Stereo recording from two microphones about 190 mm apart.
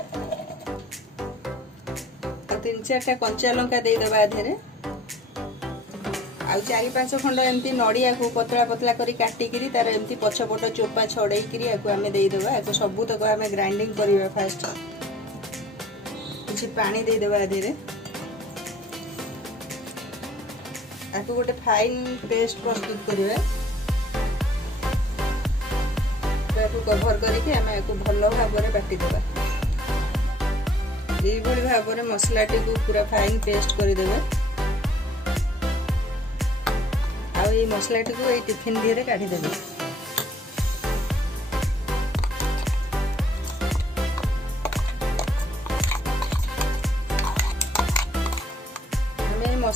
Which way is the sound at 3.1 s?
40° left (ahead or behind).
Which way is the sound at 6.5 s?
45° left (ahead or behind).